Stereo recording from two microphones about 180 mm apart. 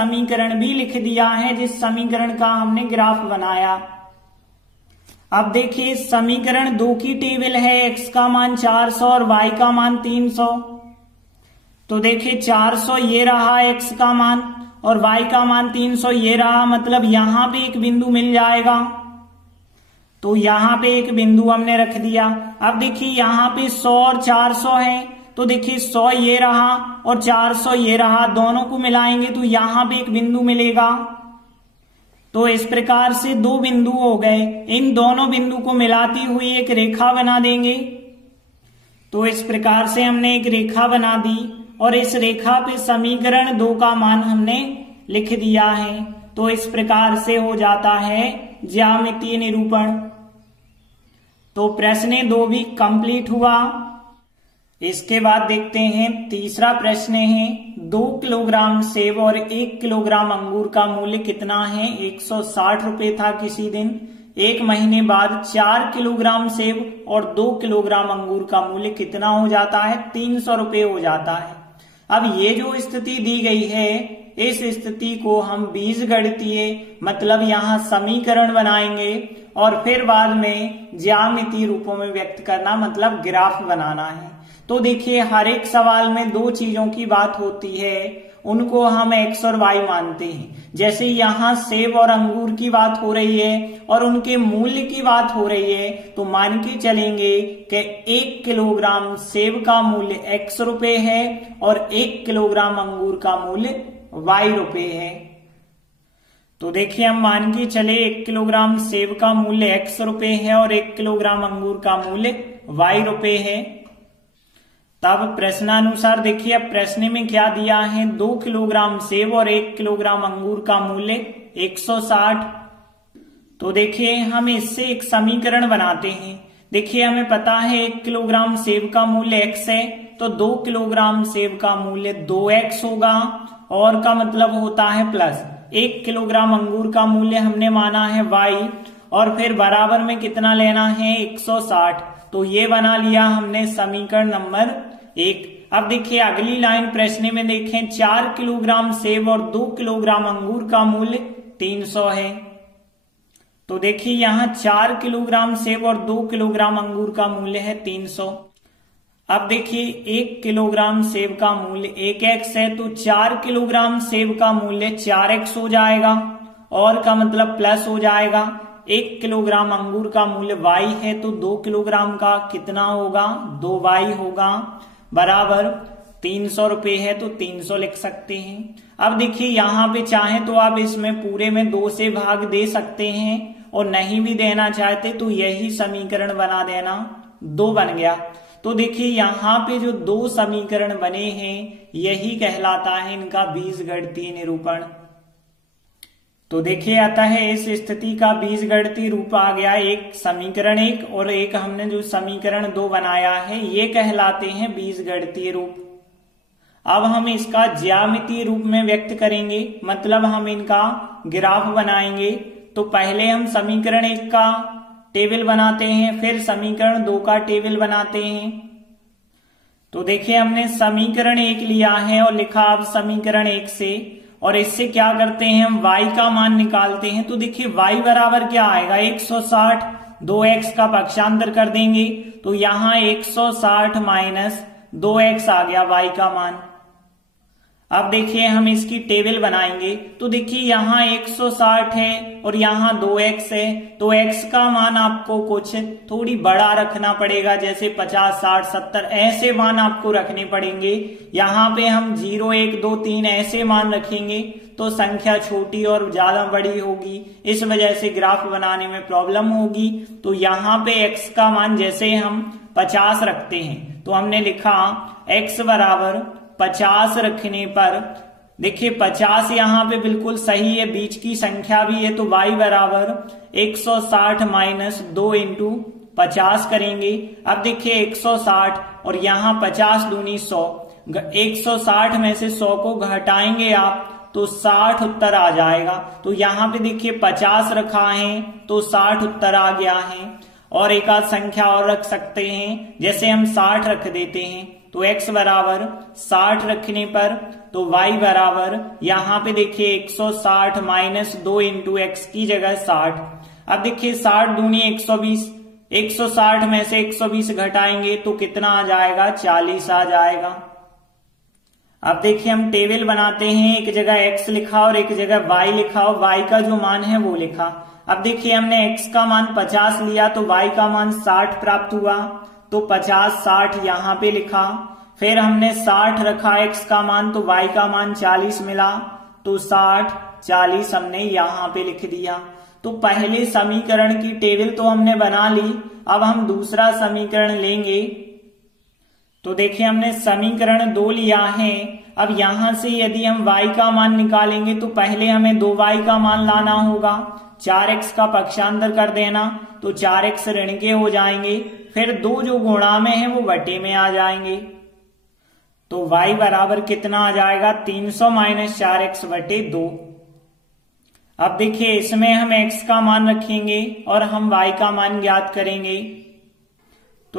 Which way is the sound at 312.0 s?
25° left (ahead or behind).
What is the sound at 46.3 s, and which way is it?
Speech, 30° left (ahead or behind).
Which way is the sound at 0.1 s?
25° left (ahead or behind).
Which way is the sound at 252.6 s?
25° left (ahead or behind).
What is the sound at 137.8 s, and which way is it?
A man's voice, 30° left (ahead or behind).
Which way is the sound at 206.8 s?
30° left (ahead or behind).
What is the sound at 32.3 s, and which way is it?
Speech, 30° left (ahead or behind).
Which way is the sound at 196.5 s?
25° left (ahead or behind).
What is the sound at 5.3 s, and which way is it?
A man's voice, 25° left (ahead or behind).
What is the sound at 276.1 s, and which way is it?
Speech, 30° left (ahead or behind).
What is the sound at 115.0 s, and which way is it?
Speech, 30° left (ahead or behind).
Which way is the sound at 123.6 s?
25° left (ahead or behind).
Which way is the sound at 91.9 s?
25° left (ahead or behind).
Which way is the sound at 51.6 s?
30° left (ahead or behind).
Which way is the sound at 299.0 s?
30° left (ahead or behind).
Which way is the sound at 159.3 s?
30° left (ahead or behind).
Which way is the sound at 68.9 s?
20° left (ahead or behind).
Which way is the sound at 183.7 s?
25° left (ahead or behind).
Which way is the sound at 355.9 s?
25° left (ahead or behind).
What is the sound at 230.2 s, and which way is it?
Speech, 30° left (ahead or behind).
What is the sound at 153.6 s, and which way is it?
A man's voice, 25° left (ahead or behind).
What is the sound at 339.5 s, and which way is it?
Speech, 30° left (ahead or behind).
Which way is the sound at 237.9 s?
30° left (ahead or behind).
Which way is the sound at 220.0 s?
25° left (ahead or behind).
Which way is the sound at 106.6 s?
30° left (ahead or behind).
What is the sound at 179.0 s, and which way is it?
A man's voice, 25° left (ahead or behind).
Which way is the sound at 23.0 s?
30° left (ahead or behind).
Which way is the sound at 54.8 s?
20° left (ahead or behind).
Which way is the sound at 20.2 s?
30° left (ahead or behind).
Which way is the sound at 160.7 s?
30° left (ahead or behind).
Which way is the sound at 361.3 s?
30° left (ahead or behind).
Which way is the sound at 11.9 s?
25° left (ahead or behind).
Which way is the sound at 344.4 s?
25° left (ahead or behind).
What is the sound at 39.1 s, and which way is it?
Speech, 30° left (ahead or behind).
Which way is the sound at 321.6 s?
15° left (ahead or behind).